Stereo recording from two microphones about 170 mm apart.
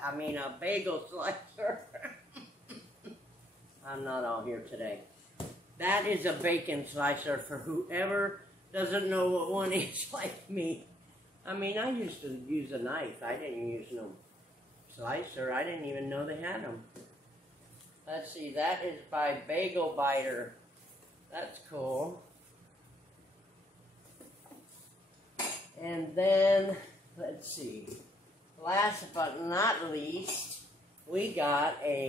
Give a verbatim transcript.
I mean a bagel slicer. I'm not all here today. That is a bacon slicer for whoever doesn't know what one is like me. I mean, I used to use a knife. I didn't use no slicer. I didn't even know they had them. Let's see, that is by Bagel Biter. That's cool. And then, let's see, last but not least, we got a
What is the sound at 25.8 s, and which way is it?
Speech, 15° left (ahead or behind).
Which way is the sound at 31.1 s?
10° right (ahead or behind).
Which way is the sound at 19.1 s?
10° right (ahead or behind).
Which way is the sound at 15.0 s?
10° right (ahead or behind).